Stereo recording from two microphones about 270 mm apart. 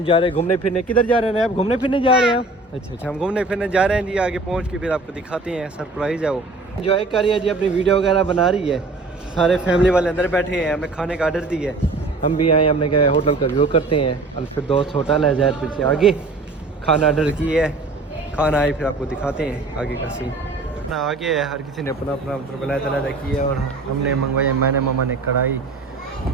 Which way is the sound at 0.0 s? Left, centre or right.
Centre.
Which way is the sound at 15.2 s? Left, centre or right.
Centre.